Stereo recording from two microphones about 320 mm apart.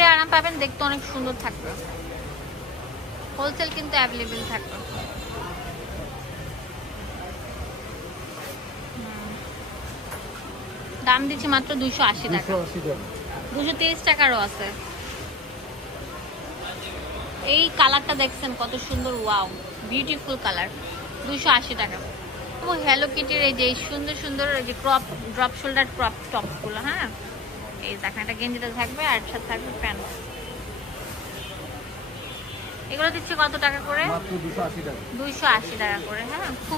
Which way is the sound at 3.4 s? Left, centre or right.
Centre.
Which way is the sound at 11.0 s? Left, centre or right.
Centre.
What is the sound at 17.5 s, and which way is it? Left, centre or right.
A woman's voice, centre.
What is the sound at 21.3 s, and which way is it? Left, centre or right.
A woman's voice, centre.